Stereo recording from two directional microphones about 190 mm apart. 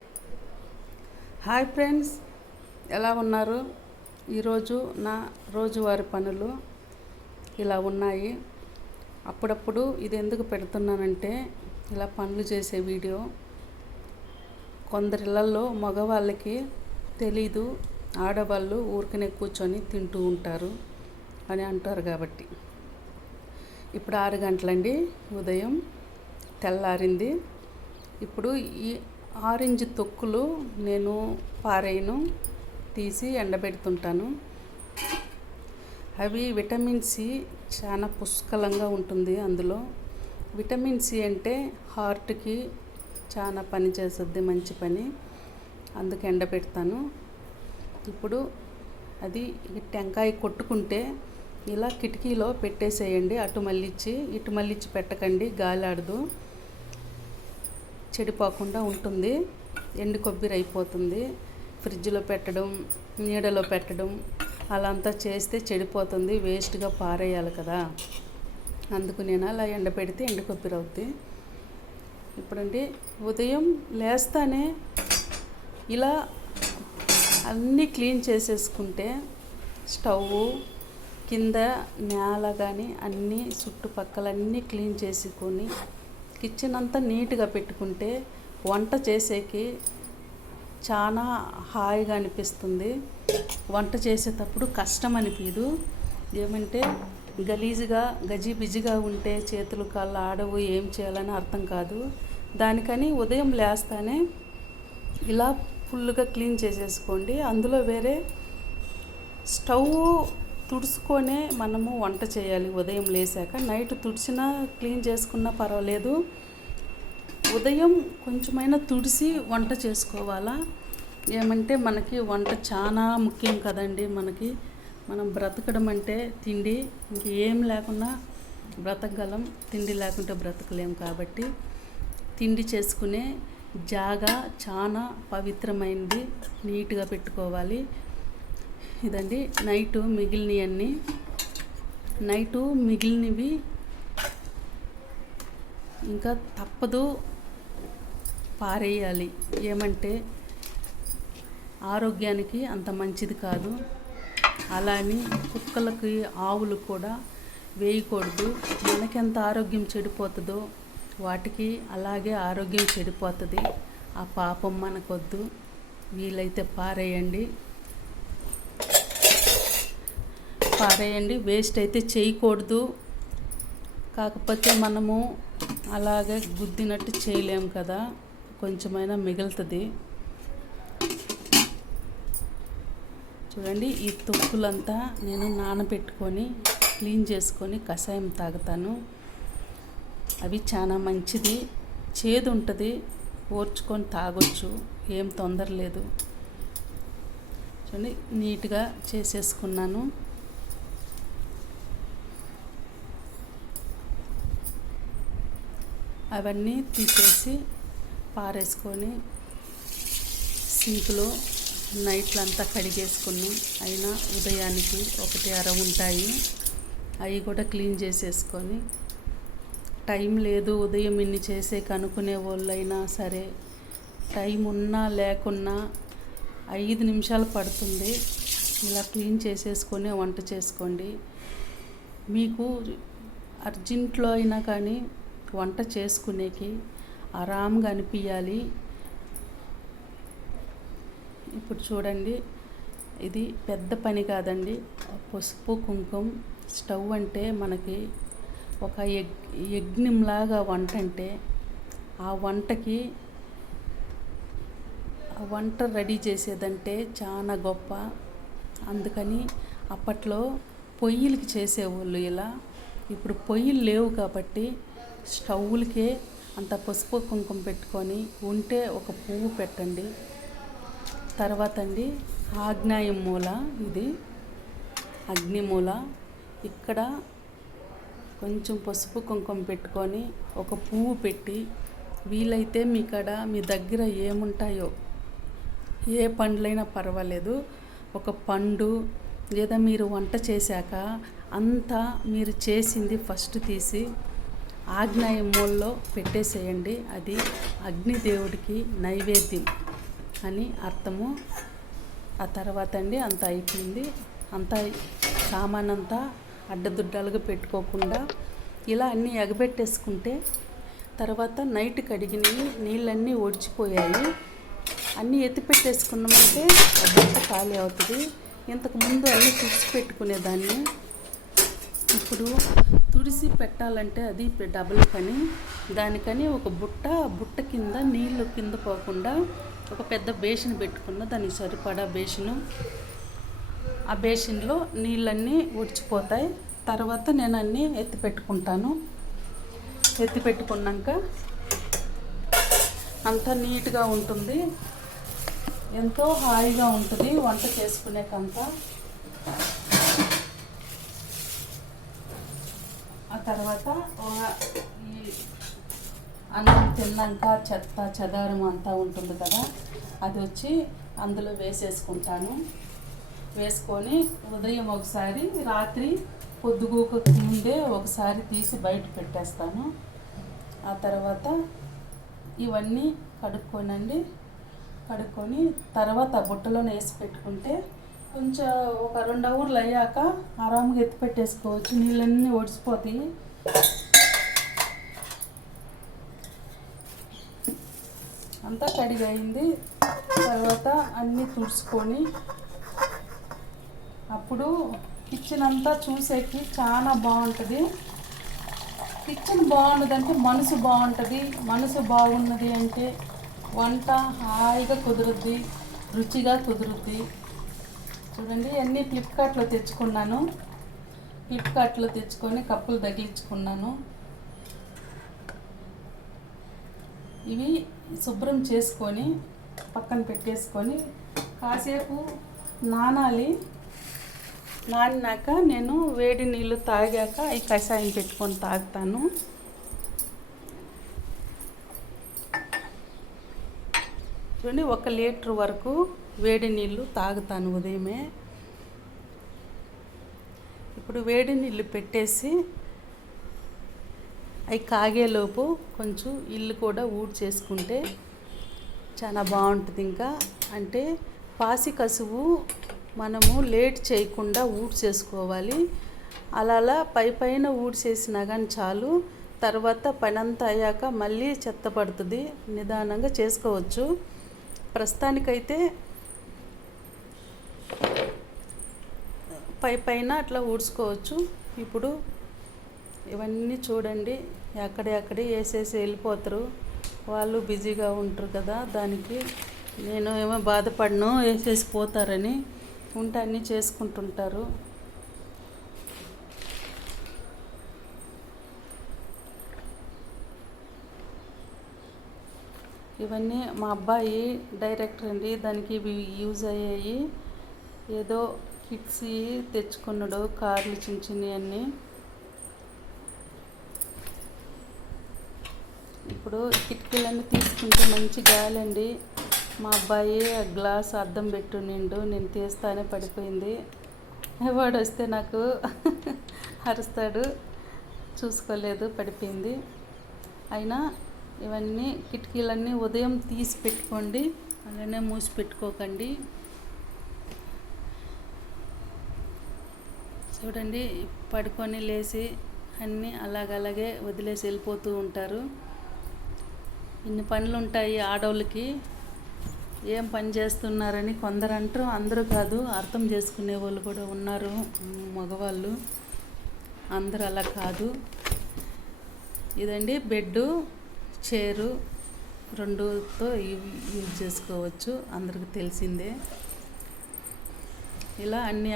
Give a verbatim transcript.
Hi friends, ఎలా ఉన్నారు? ఈరోజు నా రోజువారీ పనులు ఇలా ఉన్నాయి. అప్పుడప్పుడు ఇది ఎందుకు పెడుతున్నానంటే, ఇలా పనులు చేసే వీడియో కొందరిళ్ళల్లో మగవాళ్ళకి తెలీదు, ఆడవాళ్ళు ఊరికనే కూర్చొని తింటూ ఉంటారు అని అంటారు. కాబట్టి ఇప్పుడు ఆరు గంటలండి, ఉదయం తెల్లారింది. ఇప్పుడు ఈ ఆరెంజ్ తొక్కులు నేను పారేయను, తీసి ఎండబెడుతుంటాను. అవి విటమిన్ సి చాలా పుష్కలంగా ఉంటుంది. అందులో విటమిన్ సి అంటే హార్ట్కి చాలా పని చేస్తుంది, మంచి పని. అందుకు ఎండబెడతాను. ఇప్పుడు అది టెంకాయ కొట్టుకుంటే ఇలా కిటికీలో పెట్టేసేయండి. అటు మళ్ళించి ఇటు మళ్ళించి పెట్టకండి, గాలి ఆడదు, చెడిపోకుండా ఉంటుంది. ఎండు కొబ్బరి అయిపోతుంది. ఫ్రిడ్జ్లో పెట్టడం, నీడలో పెట్టడం అలా అంతా చేస్తే చెడిపోతుంది, వేస్ట్గా పారేయాలి కదా. అందుకు నేను అలా ఎండబెడితే ఎండు కొబ్బరి అవుద్ది. ఇప్పుడండి ఉదయం లేస్తానే ఇలా అన్నీ క్లీన్ చేసేసుకుంటే స్టవ్ కింద నేల కానీ అన్నీ చుట్టుపక్కల అన్నీ క్లీన్ చేసుకొని కిచెన్ అంతా నీట్గా పెట్టుకుంటే వంట చేసేకి చాలా హాయిగా అనిపిస్తుంది. వంట చేసేటప్పుడు కష్టం అనిపించదు. ఏమంటే గలీజ్గా గజీ బిజిగా ఉంటే చేతులు కాళ్ళు ఆడవు, ఏం చేయాలని అర్థం కాదు. దానికని ఉదయం లేస్తానే ఇలా ఫుల్గా క్లీన్ చేసేసుకోండి. అందులో వేరే స్టవ్ తుడుచుకొనే మనము వంట చేయాలి. ఉదయం లేసాక నైట్ తుడిచినా క్లీన్ చేసుకున్నా పర్వాలేదు, ఉదయం కొంచెమైనా తుడిసి వంట చేసుకోవాలా. ఏమంటే మనకి వంట చాలా ముఖ్యం కదండి. మనకి మనం బ్రతకడం అంటే తిండి, ఇంకేం లేకున్నా బ్రతకగలం. తిండి లేకుంటే బ్రతకలేం. కాబట్టి తిండి చేసుకునే జాగా చాలా పవిత్రమైనది, నీట్గా పెట్టుకోవాలి. ఇదండి నైటు మిగిలినవన్నీ. నైటు మిగిలినవి ఇంకా తప్పదు పారేయాలి. ఏమంటే ఆరోగ్యానికి అంత మంచిది కాదు. అలానే కుక్కలకి ఆవులు కూడా వేయకూడదు. మనకెంత ఆరోగ్యం చెడిపోతుందో వాటికి అలాగే ఆరోగ్యం చెడిపోతుంది. ఆ పాపం మనకొద్దు. వీలైతే పారేయండి పారేయండి వేస్ట్ అయితే చేయకూడదు. కాకపోతే మనము అలాగే గుద్దినట్టు చేయలేము కదా, కొంచెమైనా మిగులుతుంది. చూడండి, ఈ తొక్కులంతా నేను నానబెట్టుకొని క్లీన్ చేసుకొని కషాయం తాగుతాను. అవి చాలా మంచిది. చేదు ఉంటుంది, ఓర్చుకొని తాగొచ్చు, ఏం తొందర లేదు. చూడండి, నీట్గా చేసేసుకున్నాను. అవన్నీ తీసేసి పారేసుకొని సింక్లో నైట్లంతా కడిగేసుకుని అయినా ఉదయానికి ఒకటి అర ఉంటాయి. అవి కూడా క్లీన్ చేసేసుకొని, టైం లేదు ఉదయం ఇన్ని చేసే కనుక్కునే వాళ్ళైనా సరే, టైం ఉన్నా లేకున్నా ఐదు నిమిషాలు పడుతుంది. ఇలా క్లీన్ చేసేసుకొని వంట చేసుకోండి. మీకు అర్జెంట్లో అయినా కానీ వంట చేసుకునేకి ఆరాంగా అనిపించాలి. ఇప్పుడు చూడండి, ఇది పెద్ద పని కాదండి. పసుపు కుంకుమ స్టవ్ అంటే మనకి ఒక యగ్ యజ్ఞంలాగా వంట. అంటే ఆ వంటకి ఆ వంట రెడీ చేసేదంటే చాలా గొప్ప. అందుకని అప్పట్లో పొయ్యిలకి చేసేవాళ్ళు ఇలా. ఇప్పుడు పొయ్యిలు లేవు కాబట్టి స్టవ్లకే అంత పసుపు కుంకుమ పెట్టుకొని ఉంటే ఒక పువ్వు పెట్టండి. తర్వాత అండి ఆగ్నేయం మూల, ఇది అగ్నిమూల. ఇక్కడ కొంచెం పసుపు కుంకుమ పెట్టుకొని ఒక పువ్వు పెట్టి, వీలైతే మీ కాడ మీ దగ్గర ఏముంటాయో ఏ పండ్లైనా పర్వాలేదు, ఒక పండు లేదా మీరు వంట చేశాక అంతా మీరు చేసింది ఫస్ట్ తీసి ఆగ్నేయ మూలలో పెట్టేసేయండి. అది అగ్నిదేవుడికి నైవేద్యం అని అర్థము. ఆ తర్వాత అండి అంతా అయిపోయింది. అంతా సామానంతా అడ్డదుడ్డాలుగా పెట్టుకోకుండా ఇలా అన్నీ ఎగబెట్టేసుకుంటే తర్వాత నైట్ కడిగినవి నీళ్ళన్నీ ఒడిచిపోయాయి, అన్నీ ఎత్తి పెట్టేసుకున్నామంటే ఆ బట్ట ఖాళీ అవుతుంది. ఇంతకుముందు అన్నీ తుడిచి పెట్టుకునేదాన్ని, ఇప్పుడు తుడిసి పెట్టాలంటే అది డబుల్ పని. దానికని ఒక బుట్ట బుట్ట కింద నీళ్ళు కింద పోకుండా ఒక పెద్ద బేసిన్ పెట్టుకున్న, దానికి సరిపడా బేసిను. ఆ బేసిన్లో నీళ్ళన్నీ ఒడిచిపోతాయి. తర్వాత నేను అన్నీ ఎత్తి పెట్టుకుంటాను. ఎత్తి పెట్టుకున్నాక అంతా నీట్గా ఉంటుంది, ఎంతో హాయిగా ఉంటుంది వంట చేసుకునేకంతా. ఆ తర్వాత ఈ అన్నం తిన్నాక చెత్త చెదారం అంతా ఉంటుంది కదా, అది వచ్చి అందులో వేసేసుకుంటాను. వేసుకొని ఉదయం ఒకసారి, రాత్రి పొద్దుగూక ముందే ఒకసారి తీసి బయట పెట్టేస్తాను. ఆ తర్వాత ఇవన్నీ కడుక్కోనండి, కడుక్కొని తర్వాత బుట్టలోనే వేసి పెట్టుకుంటే కొంచెం ఒక రెండు అవర్లు అయ్యాక ఆరాముగా ఎత్తి పెట్టేసుకోవచ్చు, నీళ్ళన్నీ ఒడిసిపోతాయి. అంతా కడిగి అయింది. తర్వాత అన్నీ తుడుచుకొని అప్పుడు కిచెన్ అంతా చూసేకి చాలా బాగుంటుంది. కిచెన్ బాగున్నదంటే మనసు బాగుంటుంది, మనసు బాగున్నది అంటే వంట హాయిగా కుదురుద్ది, రుచిగా కుదురుద్ది. చూడండి అన్నీ ఫ్లిప్కార్ట్లో తెచ్చుకున్నాను, ఫ్లిప్కార్ట్లో తెచ్చుకొని కప్పులు తగిలించుకున్నాను. ఇవి శుభ్రం చేసుకొని పక్కన పెట్టేసుకొని కాసేపు నానాలి. నానినాక నేను వేడి నీళ్ళు తాగాక ఈ కషాయం పెట్టుకొని తాగుతాను. చూడండి ఒక లీటర్ వరకు వేడి నీళ్ళు తాగుతాను ఉదయమే. ఇప్పుడు వేడి నీళ్ళు పెట్టేసి అవి కాగేలోపు కొంచెం ఇల్లు కూడా ఊడ్ చేసుకుంటే చాలా బాగుంటుంది. ఇంకా అంటే పాసి కసువు మనము లేట్ చేయకుండా ఊడ్ చేసుకోవాలి. అలా అలా పై పైన ఊడ్ చేసినా కానీ చాలు, తర్వాత పనంతా అయ్యాక మళ్ళీ చెత్త పడుతుంది, నిదానంగా చేసుకోవచ్చు. ప్రస్తుతానికైతే పై పైన అట్లా ఊడ్చుకోవచ్చు. ఇప్పుడు ఇవన్నీ చూడండి ఎక్కడెక్కడే వేసేసి వెళ్ళిపోతారు, వాళ్ళు బిజీగా ఉంటారు కదా, దానికి నేను ఏమో బాధపడను వేసేసి పోతారని, ఉంటే అన్నీ చేసుకుంటుంటారు. ఇవన్నీ మా అబ్బాయి డైరెక్టర్ అండి, దానికి ఇవి యూజ్ అయ్యాయి. ఏదో కిట్స్ తెచ్చుకున్నాడు, కార్లు చిన్న చిన్నవి అన్నీ. ఇప్పుడు కిటికీలన్నీ తీసుకుంటే మంచి గాలి అండి. మా అబ్బాయి గ్లాస్ అద్దం పెట్టు నిండు, నేను తీస్తానే పడిపోయింది. వాడు వస్తే నాకు అరుస్తాడు, చూసుకోలేదు పడిపోయింది. అయినా ఇవన్నీ కిటికీలన్నీ ఉదయం తీసి పెట్టుకోండి, అలానే మూసి పెట్టుకోకండి. చూడండి పడుకొని లేచి అన్నీ అలాగలాగే వదిలేసి వెళ్ళిపోతూ ఉంటారు. ఇన్ని పనులు ఉంటాయి ఆడవాళ్ళకి, ఏం పని చేస్తున్నారని కొందరు అంటారు, అందరూ కాదు, అర్థం చేసుకునే వాళ్ళు కూడా ఉన్నారు మగవాళ్ళు, అందరూ అలా కాదు. ఇదండి బెడ్డు, చైరు రెండుతో యూజ్ చేసుకోవచ్చు, అందరికి తెలిసిందే. ఇలా అన్ని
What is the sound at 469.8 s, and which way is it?
A woman's voice, 5° right (ahead or behind).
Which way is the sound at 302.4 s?
Centre (ahead or behind).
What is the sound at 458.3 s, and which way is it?
A woman's voice, 10° right (ahead or behind).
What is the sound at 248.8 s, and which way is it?
A woman's voice, 5° right (ahead or behind).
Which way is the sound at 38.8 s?
Centre (ahead or behind).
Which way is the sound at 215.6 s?
5° right (ahead or behind).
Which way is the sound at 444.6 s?
Centre (ahead or behind).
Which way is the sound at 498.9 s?
25° left (ahead or behind).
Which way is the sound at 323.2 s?
10° right (ahead or behind).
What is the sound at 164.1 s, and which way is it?
Speech, centre (ahead or behind).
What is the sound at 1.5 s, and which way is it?
A woman's voice, 5° left (ahead or behind).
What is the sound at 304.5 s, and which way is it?
A woman's voice, 5° right (ahead or behind).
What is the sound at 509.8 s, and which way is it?
Speech, 5° right (ahead or behind).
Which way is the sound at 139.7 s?
Centre (ahead or behind).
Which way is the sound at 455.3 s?
Centre (ahead or behind).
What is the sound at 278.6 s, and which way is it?
A woman's voice, centre (ahead or behind).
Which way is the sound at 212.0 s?
Centre (ahead or behind).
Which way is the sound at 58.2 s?
Centre (ahead or behind).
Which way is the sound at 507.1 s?
Centre (ahead or behind).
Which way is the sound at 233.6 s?
5° right (ahead or behind).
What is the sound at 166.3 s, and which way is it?
Speech, centre (ahead or behind).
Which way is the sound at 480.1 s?
5° right (ahead or behind).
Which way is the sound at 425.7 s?
5° left (ahead or behind).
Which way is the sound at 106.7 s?
15° right (ahead or behind).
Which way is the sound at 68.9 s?
Centre (ahead or behind).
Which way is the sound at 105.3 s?
Centre (ahead or behind).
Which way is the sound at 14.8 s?
Centre (ahead or behind).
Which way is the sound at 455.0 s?
20° right (ahead or behind).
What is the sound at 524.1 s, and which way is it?
Speech, centre (ahead or behind).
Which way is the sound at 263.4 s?
5° right (ahead or behind).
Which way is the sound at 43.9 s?
15° right (ahead or behind).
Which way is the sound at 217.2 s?
Centre (ahead or behind).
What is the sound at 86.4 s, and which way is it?
A woman's voice, 5° right (ahead or behind).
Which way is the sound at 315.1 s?
5° right (ahead or behind).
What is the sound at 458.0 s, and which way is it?
A woman's voice, 20° right (ahead or behind).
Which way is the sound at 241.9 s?
5° right (ahead or behind).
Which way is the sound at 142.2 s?
5° right (ahead or behind).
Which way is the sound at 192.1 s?
Centre (ahead or behind).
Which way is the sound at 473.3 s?
10° right (ahead or behind).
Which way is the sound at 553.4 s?
Centre (ahead or behind).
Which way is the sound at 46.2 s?
5° left (ahead or behind).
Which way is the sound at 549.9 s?
5° right (ahead or behind).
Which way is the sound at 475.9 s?
5° right (ahead or behind).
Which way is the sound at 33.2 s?
Centre (ahead or behind).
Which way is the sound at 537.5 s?
5° right (ahead or behind).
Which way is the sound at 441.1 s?
5° right (ahead or behind).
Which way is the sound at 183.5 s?
Centre (ahead or behind).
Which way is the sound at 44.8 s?
5° right (ahead or behind).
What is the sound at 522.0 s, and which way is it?
A woman's voice, 25° left (ahead or behind).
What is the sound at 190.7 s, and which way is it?
A woman's voice, centre (ahead or behind).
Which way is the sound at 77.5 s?
5° right (ahead or behind).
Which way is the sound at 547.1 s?
Centre (ahead or behind).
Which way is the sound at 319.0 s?
55° right (ahead or behind).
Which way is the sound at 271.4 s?
5° right (ahead or behind).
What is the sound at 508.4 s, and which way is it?
Speech, 25° left (ahead or behind).